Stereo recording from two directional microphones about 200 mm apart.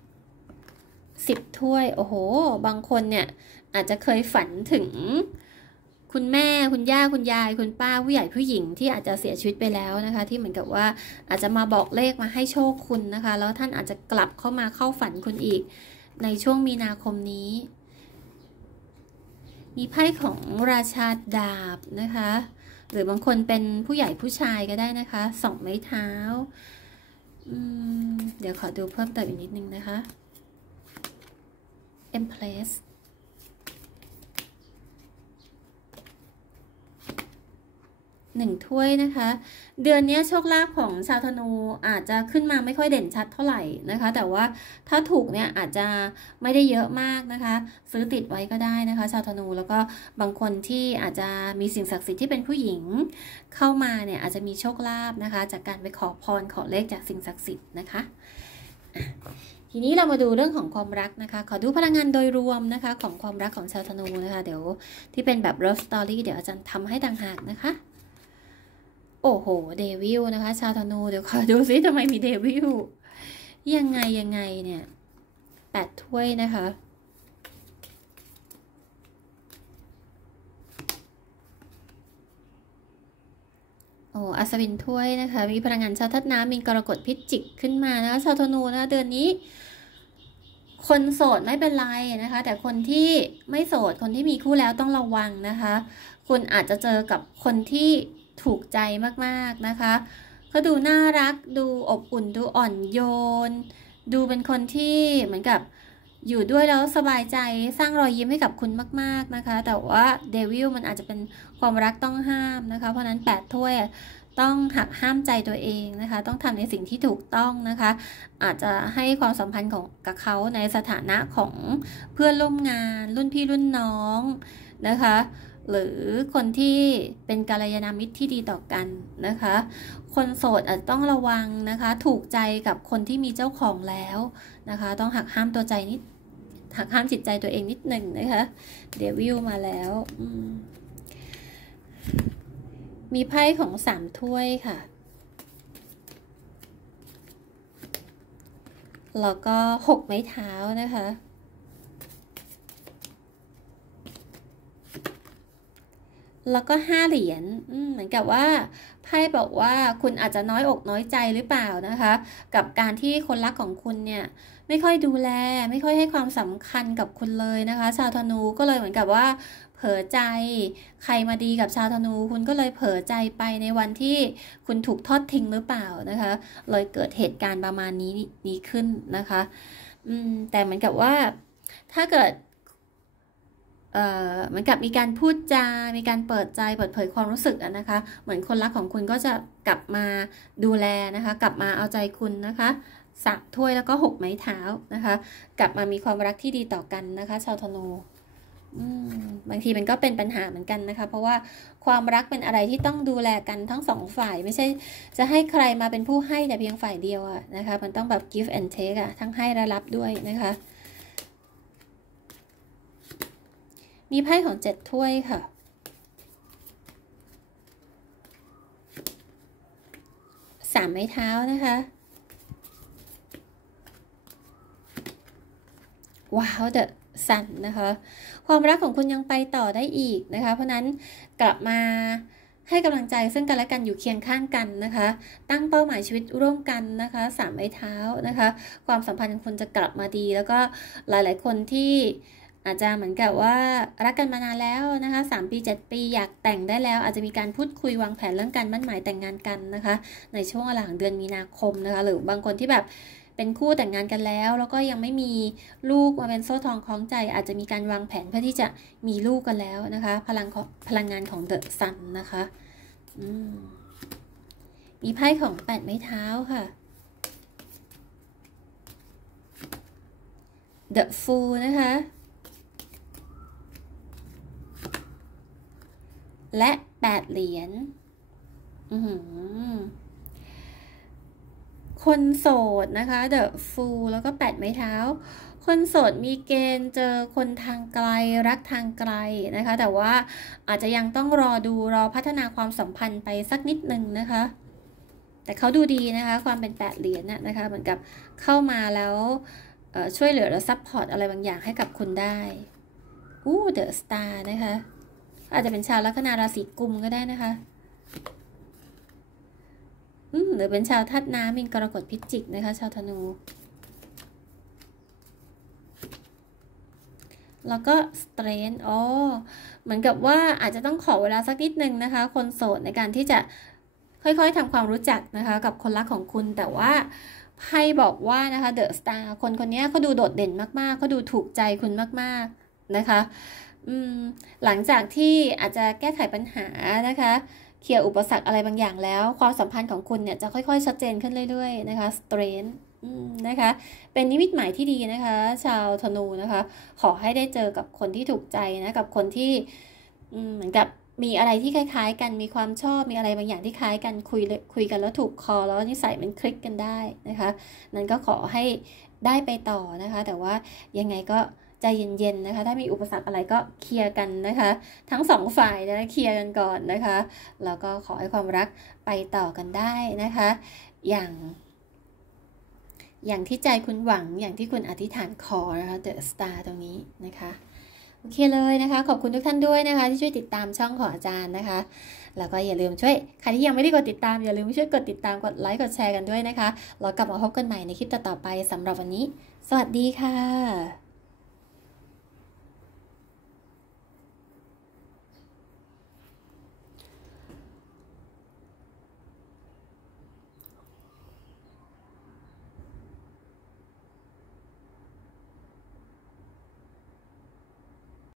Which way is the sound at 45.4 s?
40° right (ahead or behind).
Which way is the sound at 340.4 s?
40° right (ahead or behind).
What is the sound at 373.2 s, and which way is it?
A woman's voice, 40° right (ahead or behind).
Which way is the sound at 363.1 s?
40° right (ahead or behind).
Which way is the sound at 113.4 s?
50° right (ahead or behind).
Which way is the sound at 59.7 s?
25° right (ahead or behind).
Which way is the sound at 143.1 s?
40° right (ahead or behind).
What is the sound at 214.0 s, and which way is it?
A woman's voice, 40° right (ahead or behind).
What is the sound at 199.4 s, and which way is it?
A woman's voice, 45° right (ahead or behind).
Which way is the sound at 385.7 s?
35° right (ahead or behind).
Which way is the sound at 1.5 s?
35° right (ahead or behind).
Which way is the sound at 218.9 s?
Centre (ahead or behind).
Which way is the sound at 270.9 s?
40° right (ahead or behind).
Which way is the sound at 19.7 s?
45° right (ahead or behind).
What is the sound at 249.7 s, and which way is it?
A woman's voice, 45° right (ahead or behind).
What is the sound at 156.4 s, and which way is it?
A woman's voice, 40° right (ahead or behind).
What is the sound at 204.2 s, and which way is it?
A woman's voice, 40° right (ahead or behind).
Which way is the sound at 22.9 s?
45° right (ahead or behind).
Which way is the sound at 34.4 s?
Centre (ahead or behind).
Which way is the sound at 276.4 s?
45° right (ahead or behind).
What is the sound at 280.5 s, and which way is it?
Gasp, 45° right (ahead or behind).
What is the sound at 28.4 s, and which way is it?
Speech, 45° right (ahead or behind).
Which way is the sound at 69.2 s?
45° right (ahead or behind).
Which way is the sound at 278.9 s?
40° right (ahead or behind).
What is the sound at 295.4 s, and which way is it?
A woman's voice, 45° right (ahead or behind).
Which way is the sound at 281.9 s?
50° right (ahead or behind).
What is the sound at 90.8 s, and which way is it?
A woman's voice, 50° right (ahead or behind).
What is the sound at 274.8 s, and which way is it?
Chopping, 5° right (ahead or behind).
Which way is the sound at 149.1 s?
40° right (ahead or behind).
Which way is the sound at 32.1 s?
40° right (ahead or behind).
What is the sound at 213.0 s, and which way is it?
Shuffling cards, 5° left (ahead or behind).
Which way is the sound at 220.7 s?
40° right (ahead or behind).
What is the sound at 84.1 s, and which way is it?
A woman's voice, 45° right (ahead or behind).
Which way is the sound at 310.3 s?
40° right (ahead or behind).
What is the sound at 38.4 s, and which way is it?
Speech, 40° right (ahead or behind).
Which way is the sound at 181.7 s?
40° right (ahead or behind).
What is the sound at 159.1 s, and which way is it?
A woman's voice, 40° right (ahead or behind).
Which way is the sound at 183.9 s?
45° right (ahead or behind).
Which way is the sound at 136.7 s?
45° right (ahead or behind).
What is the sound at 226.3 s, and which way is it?
A woman's voice, 40° right (ahead or behind).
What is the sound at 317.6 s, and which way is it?
A woman's voice, 45° right (ahead or behind).